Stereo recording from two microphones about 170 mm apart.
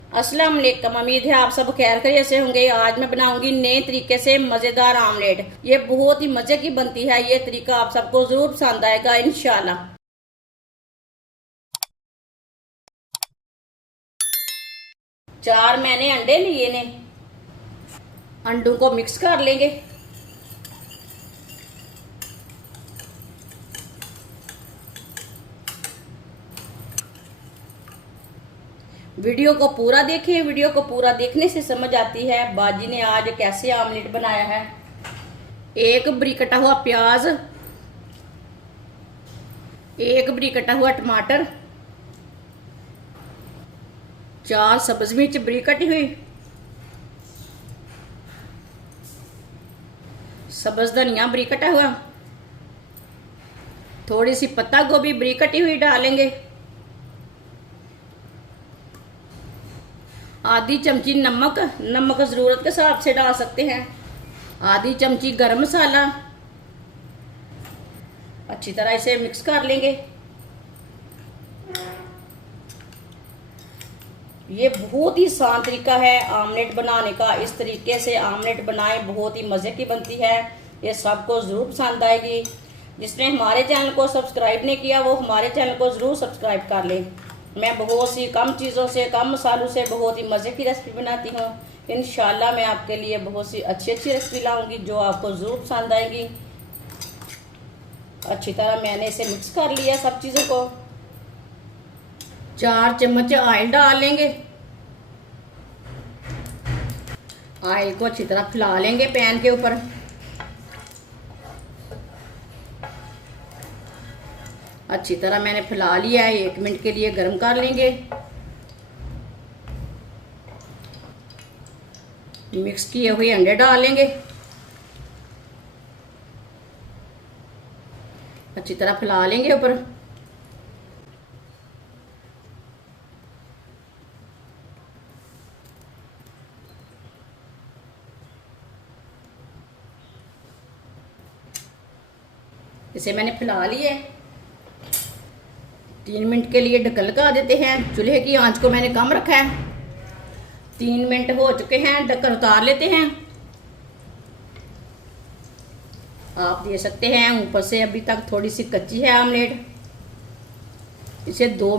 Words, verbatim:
अस्सलाम वालेकुम, उम्मीद है आप सब खैर खैरियत से होंगे। आज मैं बनाऊंगी नए तरीके से मजेदार आमलेट। ये बहुत ही मजे की बनती है। ये तरीका आप सबको जरूर पसंद आएगा इंशाल्लाह। चार मैंने अंडे लिए ने, अंडों को मिक्स कर लेंगे। वीडियो को पूरा देखें, वीडियो को पूरा देखने से समझ आती है बाजी ने आज कैसे आमलेट बनाया है। एक बरीक कटा हुआ प्याज, एक बरीक कटा हुआ टमाटर, चार सब्ज मिर्च बरीक कटी हुई, सब्ज धनिया बरीक कटा हुआ, थोड़ी सी पत्ता गोभी बरीक कटी हुई डालेंगे, आधी चमची नमक, नमक जरूरत के हिसाब से डाल सकते हैं, आधी चमची गरम मसाला। अच्छी तरह इसे मिक्स कर लेंगे। ये बहुत ही आसान तरीका है आमलेट बनाने का। इस तरीके से आमलेट बनाएं, बहुत ही मजे की बनती है। ये सबको जरूर पसंद आएगी। जिसने हमारे चैनल को सब्सक्राइब नहीं किया वो हमारे चैनल को जरूर सब्सक्राइब कर ले। मैं बहुत सी कम चीज़ों से, कम मसालों से बहुत ही मज़े की रेसिपी बनाती हूँ। इंशाल्लाह मैं आपके लिए बहुत सी अच्छी अच्छी रेसिपी लाऊंगी जो आपको ज़रूर पसंद आएगी। अच्छी तरह मैंने इसे मिक्स कर लिया सब चीज़ों को। चार चम्मच ऑयल डाल लेंगे। ऑयल को अच्छी तरह फैला लेंगे पैन के ऊपर। अच्छी तरह मैंने फैला लिया है। एक मिनट के लिए गर्म कर लेंगे। मिक्स किए हुए अंडे डालेंगे। अच्छी तरह फैला लेंगे ऊपर। इसे मैंने फैला लिया है। तीन मिनट के लिए ढक्कन लगा देते हैं। चूल्हे की आंच को मैंने कम रखा है। तीन मिनट हो चुके हैं, ढक्कन उतार लेते हैं। आप देख सकते हैं ऊपर से अभी तक थोड़ी सी कच्ची है आमलेट। इसे दो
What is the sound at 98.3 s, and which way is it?
A woman's voice, 45° right (ahead or behind).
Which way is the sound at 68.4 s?
55° right (ahead or behind).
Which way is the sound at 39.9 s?
65° right (ahead or behind).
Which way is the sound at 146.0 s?
65° right (ahead or behind).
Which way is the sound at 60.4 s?
65° right (ahead or behind).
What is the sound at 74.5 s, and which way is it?
A woman's voice, 45° right (ahead or behind).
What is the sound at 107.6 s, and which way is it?
A woman's voice, 65° right (ahead or behind).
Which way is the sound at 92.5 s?
45° right (ahead or behind).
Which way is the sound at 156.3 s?
65° right (ahead or behind).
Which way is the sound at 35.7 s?
60° right (ahead or behind).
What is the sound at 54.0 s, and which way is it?
A woman's voice, 70° right (ahead or behind).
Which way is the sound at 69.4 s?
50° right (ahead or behind).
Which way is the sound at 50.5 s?
60° right (ahead or behind).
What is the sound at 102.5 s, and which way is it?
A woman's voice, 65° right (ahead or behind).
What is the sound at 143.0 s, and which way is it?
A woman's voice, 65° right (ahead or behind).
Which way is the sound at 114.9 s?
65° right (ahead or behind).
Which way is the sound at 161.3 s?
60° right (ahead or behind).